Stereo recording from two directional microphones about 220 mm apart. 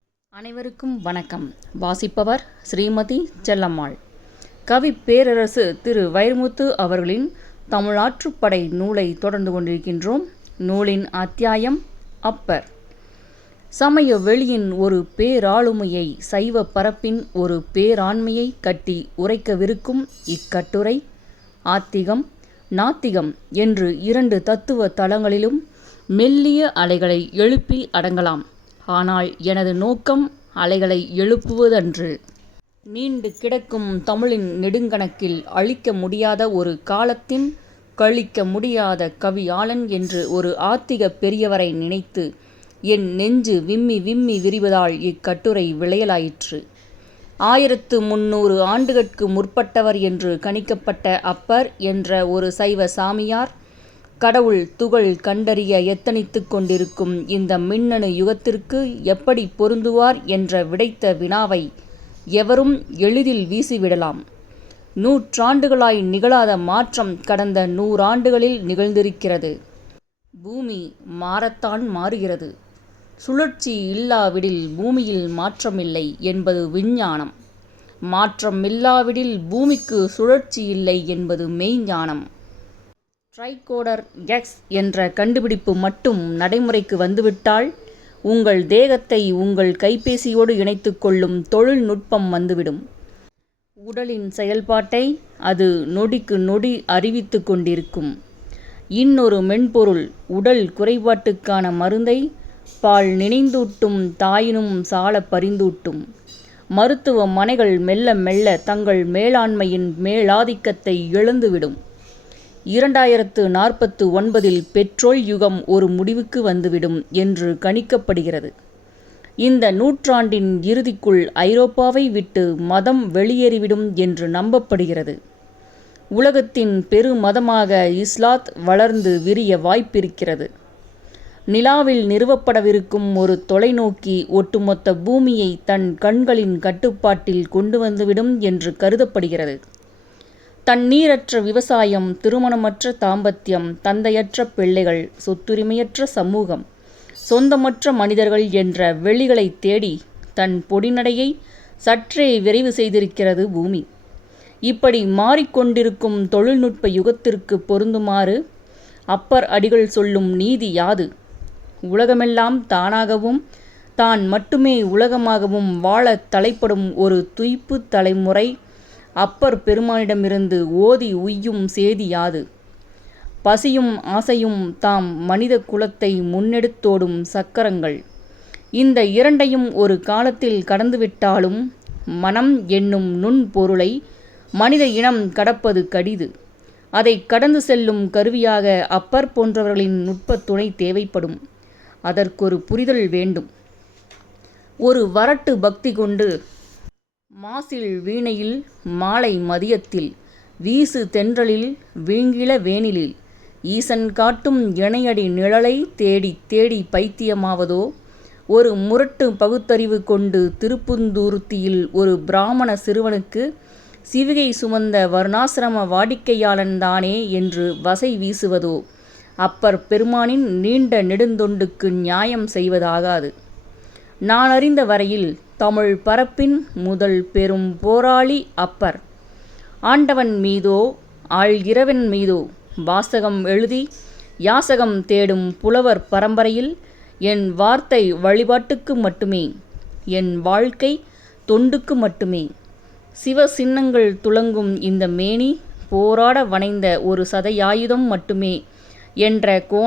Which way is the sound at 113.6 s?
15° left (ahead or behind).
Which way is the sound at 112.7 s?
10° left (ahead or behind).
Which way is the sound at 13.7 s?
15° left (ahead or behind).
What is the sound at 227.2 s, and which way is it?
A woman's voice, 10° left (ahead or behind).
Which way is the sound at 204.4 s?
10° left (ahead or behind).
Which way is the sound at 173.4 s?
10° left (ahead or behind).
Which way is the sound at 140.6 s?
Centre (ahead or behind).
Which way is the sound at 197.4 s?
10° left (ahead or behind).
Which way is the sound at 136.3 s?
10° left (ahead or behind).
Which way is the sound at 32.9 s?
25° left (ahead or behind).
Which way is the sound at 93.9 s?
10° left (ahead or behind).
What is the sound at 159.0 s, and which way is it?
Speech, 5° left (ahead or behind).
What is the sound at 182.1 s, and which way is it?
A woman's voice, 5° left (ahead or behind).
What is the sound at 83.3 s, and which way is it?
A woman's voice, 15° left (ahead or behind).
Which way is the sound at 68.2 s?
15° left (ahead or behind).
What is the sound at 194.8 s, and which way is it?
A woman's voice, 15° left (ahead or behind).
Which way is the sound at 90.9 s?
10° left (ahead or behind).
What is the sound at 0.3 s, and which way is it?
A woman's voice, 10° left (ahead or behind).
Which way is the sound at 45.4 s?
15° left (ahead or behind).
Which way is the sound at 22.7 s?
15° left (ahead or behind).